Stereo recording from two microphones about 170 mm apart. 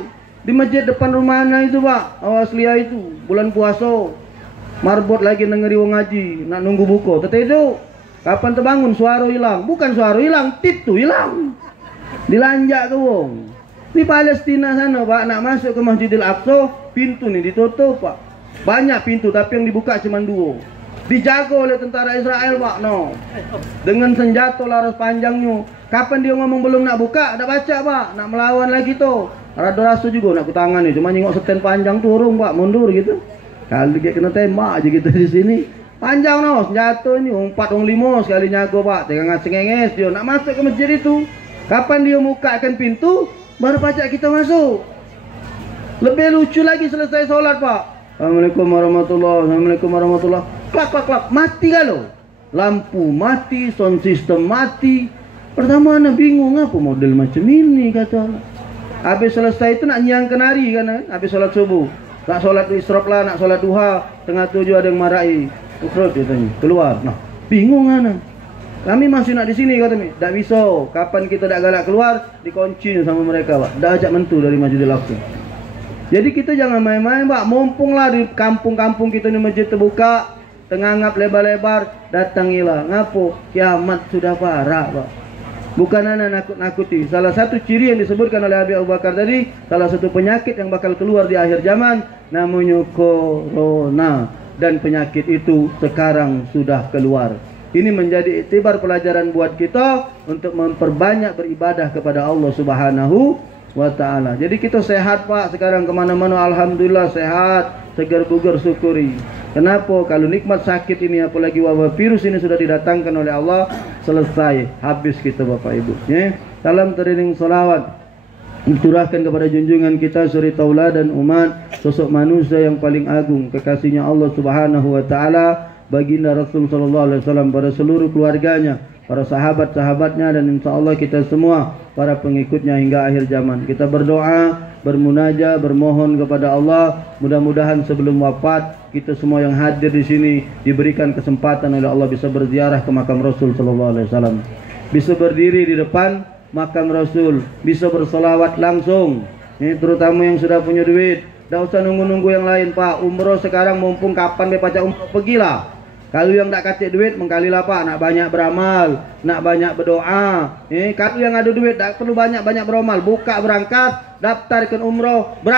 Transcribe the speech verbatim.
di masjid depan rumahnya itu Pak, awas lihat itu bulan puasa marbot lagi nengeri wong ngaji nak nunggu buku. Tete itu kapan terbangun suara hilang, bukan suara hilang, tip tuh hilang, dilanjak ke wong. Di Palestina sana Pak, nak masuk ke Masjidil Aqsa pintu nih ditutup Pak, banyak pintu tapi yang dibuka cuma dua, dijaga oleh tentara Israel Pak, no, dengan senjata laras panjangnya. Kapan dia ngomong belum nak buka, ada baca Pak, nak melawan lagi tuh. Rado-raso juga nak kutangan nih, cuma nyengok seten panjang turun Pak, mundur gitu. Kali dia kena tembak aja gitu di sini. Panjang no, senjata ini empat orang lima sekali nyago Pak, tegang ngenges dia nak masuk ke masjid itu. Kapan dia bukakan pintu, baru pacak kita masuk. Lebih lucu lagi selesai sholat Pak. Assalamualaikum warahmatullahi, Assalamualaikum warahmatullahi. Klak klak klak, mati kalau. Lampu mati, sound system mati. Pertama anak bingung apa model macam ini kata. Habis selesai itu nak nyang kenari kan, habis sholat subuh. Nak sholat isyraq lah, nak sholat duha, tengah tujuh ada yang marahi. Ukhrud katanya, keluar. Nah, bingung anak. Kami masih nak di sini katanya. Tak bisa. Kapan kita tak galak keluar, dikunci sama mereka Pak. Dah ajak mentu dari Masjidil Aqsa. Jadi kita jangan main-main Pak. Mumpunglah di kampung-kampung kita ni masjid terbuka, tengangap lebar-lebar, datangilah. Ngapo? Kiamat sudah parah Pak. Bukan anak nakut-nakuti. Salah satu ciri yang disebutkan oleh Abi Abu Bakar tadi, salah satu penyakit yang bakal keluar di akhir zaman namanya corona, dan penyakit itu sekarang sudah keluar. Ini menjadi iktibar pelajaran buat kita untuk memperbanyak beribadah kepada Allah Subhanahu wa ta'ala. Jadi kita sehat Pak, sekarang kemana-mana alhamdulillah sehat, segar bugar syukuri. Kenapa? Kalau nikmat sakit ini apalagi wabah virus ini sudah didatangkan oleh Allah, selesai, habis kita Bapak Ibu ya. Salam teriring salawat dicurahkan kepada junjungan kita suri tauladan umat, sosok manusia yang paling agung, kekasihnya Allah Subhanahu wa ta'ala, baginda Rasul sallallahu alaihi wasallam, pada seluruh keluarganya, para sahabat-sahabatnya, dan insya Allah kita semua para pengikutnya hingga akhir zaman. Kita berdoa, bermunajat, bermohon kepada Allah, mudah-mudahan sebelum wafat kita semua yang hadir di sini diberikan kesempatan oleh Allah bisa berziarah ke makam Rasul sallallahu alaihi wasallam, bisa berdiri di depan makam Rasul, bisa bersolawat langsung. Ini terutama yang sudah punya duit, tidak usah nunggu-nunggu yang lain Pak. Umroh sekarang mumpung kapan bepaca umroh, pergilah. Kalau yang tak katik duit mengkalilah Pak, nak banyak beramal, nak banyak berdoa. Eh, kalau yang ada duit tak perlu banyak-banyak beramal, buka berangkat, daftarkan umroh.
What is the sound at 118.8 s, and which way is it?
A man's voice, 20° left (ahead or behind).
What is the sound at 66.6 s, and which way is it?
A man's voice, 20° left (ahead or behind).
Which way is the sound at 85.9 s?
20° left (ahead or behind).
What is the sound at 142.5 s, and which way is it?
A man's voice, 20° left (ahead or behind).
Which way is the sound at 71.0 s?
25° left (ahead or behind).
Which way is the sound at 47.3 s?
20° left (ahead or behind).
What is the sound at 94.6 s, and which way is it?
Speech, 20° left (ahead or behind).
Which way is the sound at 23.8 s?
20° left (ahead or behind).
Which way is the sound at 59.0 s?
20° left (ahead or behind).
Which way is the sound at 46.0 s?
20° left (ahead or behind).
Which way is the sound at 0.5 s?
20° left (ahead or behind).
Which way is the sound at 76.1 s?
20° left (ahead or behind).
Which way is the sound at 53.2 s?
20° left (ahead or behind).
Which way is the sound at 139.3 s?
20° left (ahead or behind).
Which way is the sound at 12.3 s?
20° left (ahead or behind).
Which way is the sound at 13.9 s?
20° left (ahead or behind).